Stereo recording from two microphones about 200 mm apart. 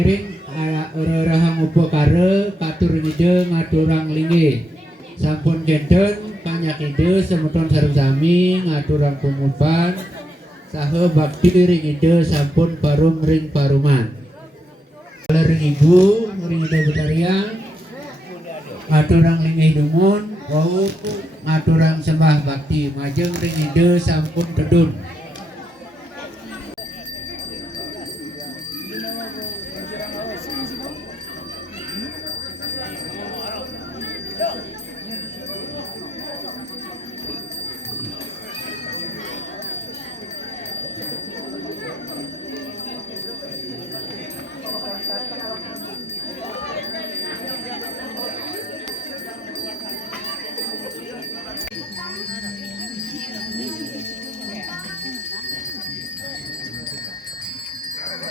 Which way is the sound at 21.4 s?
60° right (ahead or behind).